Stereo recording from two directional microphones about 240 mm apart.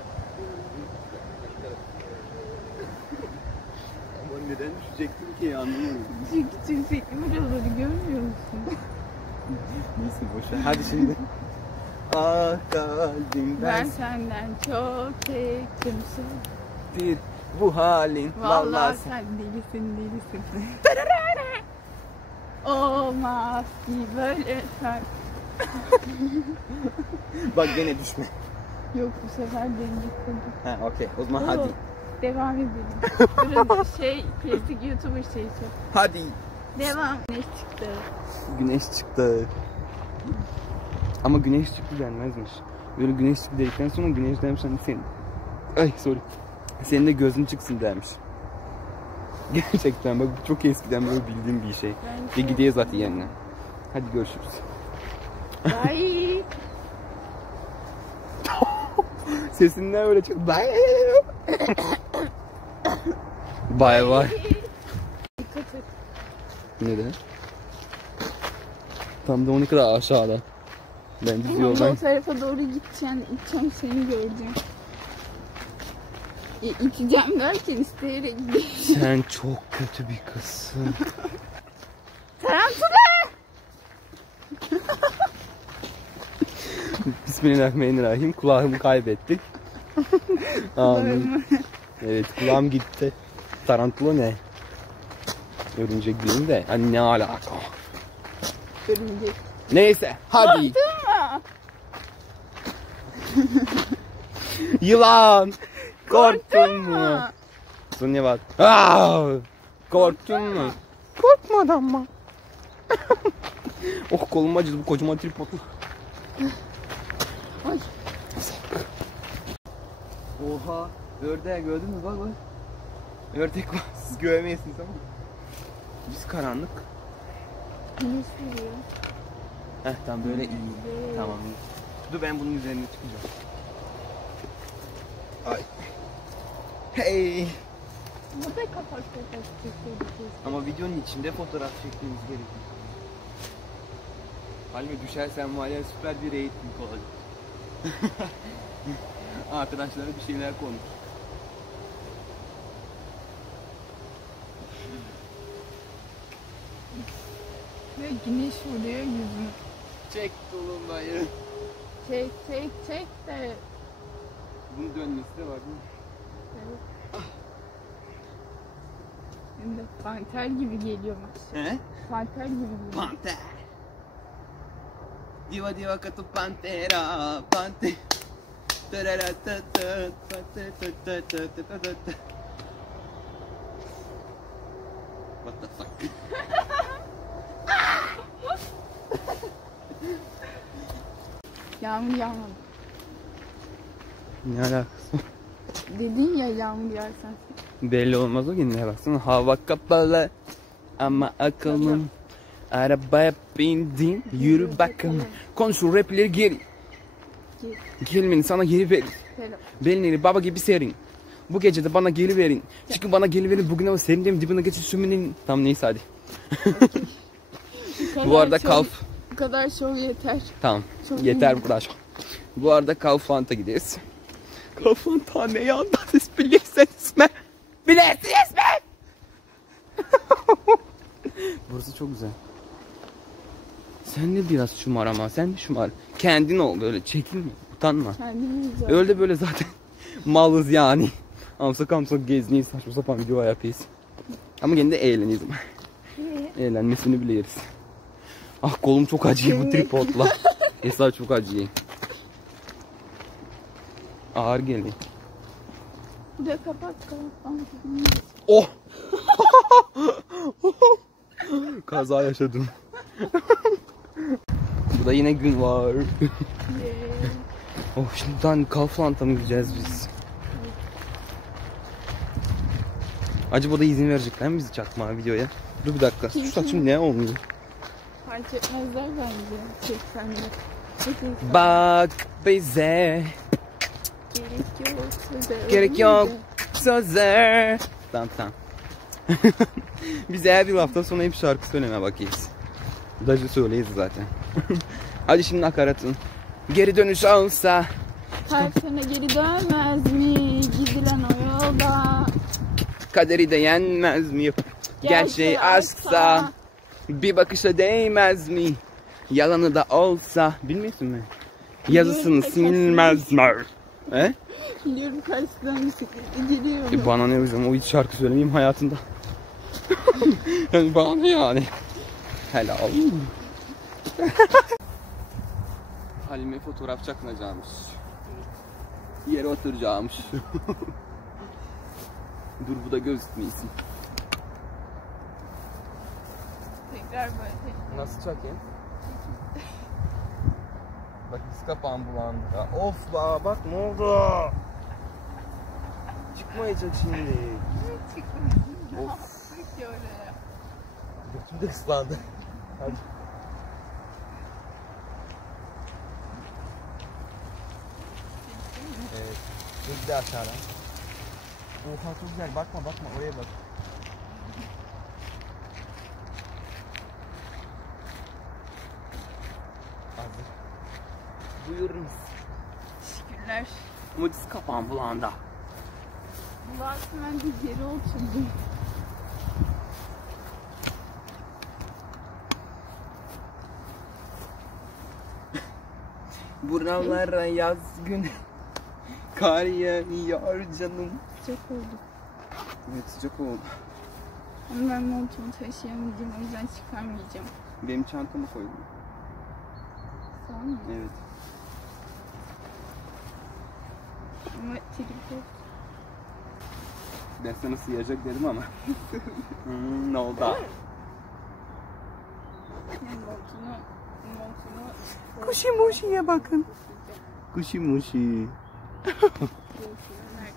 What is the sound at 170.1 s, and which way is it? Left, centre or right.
Speech, centre.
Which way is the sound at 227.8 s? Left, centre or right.
Centre.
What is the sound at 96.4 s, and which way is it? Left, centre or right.
Speech, centre.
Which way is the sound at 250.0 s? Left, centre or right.
Centre.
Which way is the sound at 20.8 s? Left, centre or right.
Centre.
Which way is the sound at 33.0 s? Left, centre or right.
Centre.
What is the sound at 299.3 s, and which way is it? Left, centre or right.
Speech, centre.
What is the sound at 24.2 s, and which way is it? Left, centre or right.
Speech, centre.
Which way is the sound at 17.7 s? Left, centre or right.
Centre.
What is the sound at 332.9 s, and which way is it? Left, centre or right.
Speech, centre.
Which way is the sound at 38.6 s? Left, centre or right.
Centre.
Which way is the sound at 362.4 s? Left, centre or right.
Centre.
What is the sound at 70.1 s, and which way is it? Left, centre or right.
Speech, right.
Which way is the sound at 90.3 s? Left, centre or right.
Centre.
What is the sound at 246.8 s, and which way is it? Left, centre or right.
Speech, centre.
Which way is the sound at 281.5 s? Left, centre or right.
Centre.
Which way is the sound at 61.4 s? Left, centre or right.
Centre.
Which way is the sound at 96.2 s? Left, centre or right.
Centre.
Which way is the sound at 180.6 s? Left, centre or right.
Centre.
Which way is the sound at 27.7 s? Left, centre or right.
Centre.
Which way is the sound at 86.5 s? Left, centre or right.
Centre.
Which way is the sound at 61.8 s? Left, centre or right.
Centre.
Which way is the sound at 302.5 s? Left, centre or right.
Centre.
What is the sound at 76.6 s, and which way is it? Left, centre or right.
A woman's voice, centre.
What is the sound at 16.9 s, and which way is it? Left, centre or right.
Speech, centre.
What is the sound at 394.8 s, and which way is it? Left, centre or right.
Speech, centre.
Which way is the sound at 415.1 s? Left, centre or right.
Centre.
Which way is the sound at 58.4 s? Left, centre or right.
Centre.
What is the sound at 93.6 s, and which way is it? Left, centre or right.
A man's voice, centre.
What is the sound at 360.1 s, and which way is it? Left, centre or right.
Speech, centre.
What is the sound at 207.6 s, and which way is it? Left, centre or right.
Speech, centre.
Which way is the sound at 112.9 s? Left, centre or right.
Centre.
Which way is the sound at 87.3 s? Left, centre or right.
Centre.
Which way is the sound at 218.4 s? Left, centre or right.
Centre.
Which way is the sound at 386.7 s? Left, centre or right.
Centre.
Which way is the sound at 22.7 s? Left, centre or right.
Centre.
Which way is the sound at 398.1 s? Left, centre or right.
Centre.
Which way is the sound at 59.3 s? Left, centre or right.
Centre.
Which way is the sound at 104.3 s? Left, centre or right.
Centre.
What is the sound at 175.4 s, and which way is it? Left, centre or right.
Speech, centre.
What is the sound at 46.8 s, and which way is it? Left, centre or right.
Speech, centre.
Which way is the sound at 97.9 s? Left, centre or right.
Centre.